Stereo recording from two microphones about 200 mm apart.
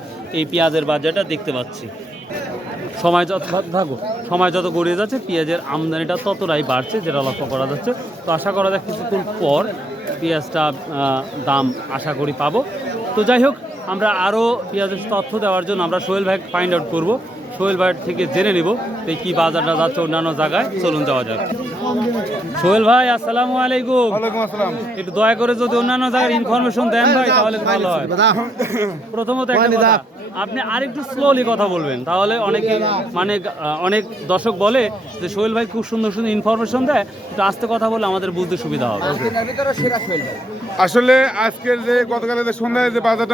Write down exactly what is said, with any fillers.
এই পেঁয়াজের বাজারটা দেখতে পাচ্ছি। সময় যত থাকো সময় যত গড়িয়ে যাচ্ছে পেঁয়াজের আমদানিটা ততটাই বাড়ছে, যেটা লক্ষ্য করা যাচ্ছে। তো আশা করা যায় কিছুক্ষণ পর পেঁয়াজটা দাম আশা করি পাবো। তো যাই হোক, আমরা আরও পেঁয়াজের তথ্য দেওয়ার জন্য আমরা সোহেল ভাই ফাইন্ড আউট করবো, সোহেল ভাইয়ের থেকে জেনে নিব এই কী বাজারটা যাচ্ছে অন্যান্য জায়গায়। চলুন যাওয়া যাক। সোহেল ভাই আসসালামু আলাইকুম। ওয়ালাইকুম আসসালাম। একটু দয়া করে যদি অন্যান্য জায়গার ইনফরমেশন দেন ভাই তাহলে ভালো হয়। প্রথমত একটা কথা, আপনি আরেকটু স্লোলি কথা বলবেন, তাহলে অনেকে মানে অনেক দর্শক বলে যে সোহেল ভাই খুব সুন্দর সুন্দর ইনফরমেশন দেয়, একটু আস্তে কথা বলে আমাদের বুঝতে সুবিধা হবে। আসলে আজকের যে গতকালের যে সন্ধ্যায় যে বাজারটা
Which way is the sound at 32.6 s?
30° right (ahead or behind).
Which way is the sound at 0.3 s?
5° right (ahead or behind).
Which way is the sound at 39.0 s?
20° left (ahead or behind).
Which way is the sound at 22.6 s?
5° right (ahead or behind).